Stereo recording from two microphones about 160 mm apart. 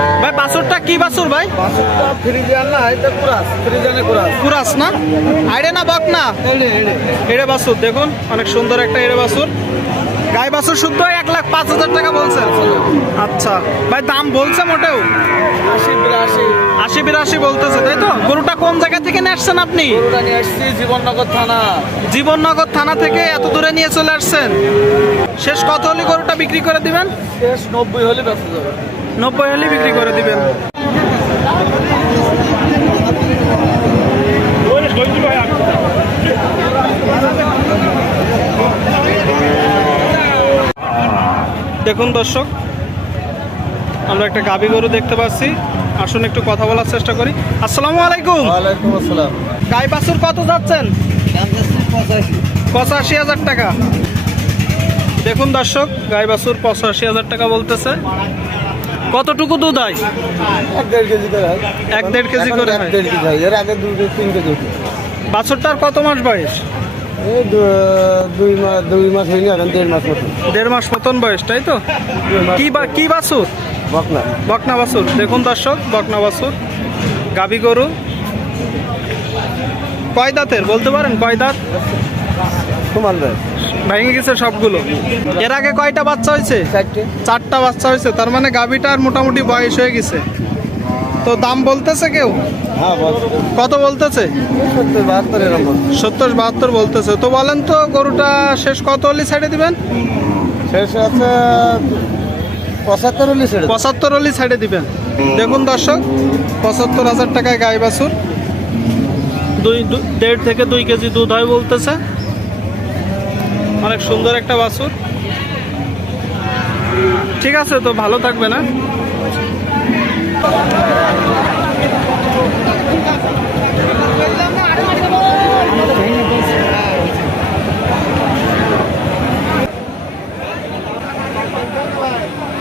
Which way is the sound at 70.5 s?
15° right (ahead or behind).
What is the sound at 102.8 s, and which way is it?
Speech, 5° left (ahead or behind).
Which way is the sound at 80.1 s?
Centre (ahead or behind).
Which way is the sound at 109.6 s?
5° right (ahead or behind).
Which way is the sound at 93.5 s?
Centre (ahead or behind).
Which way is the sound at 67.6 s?
30° left (ahead or behind).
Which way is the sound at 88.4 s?
5° right (ahead or behind).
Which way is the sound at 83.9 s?
10° right (ahead or behind).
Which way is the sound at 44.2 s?
5° right (ahead or behind).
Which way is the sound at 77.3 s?
10° right (ahead or behind).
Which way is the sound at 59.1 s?
10° right (ahead or behind).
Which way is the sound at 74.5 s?
15° right (ahead or behind).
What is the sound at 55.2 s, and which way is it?
Speech, centre (ahead or behind).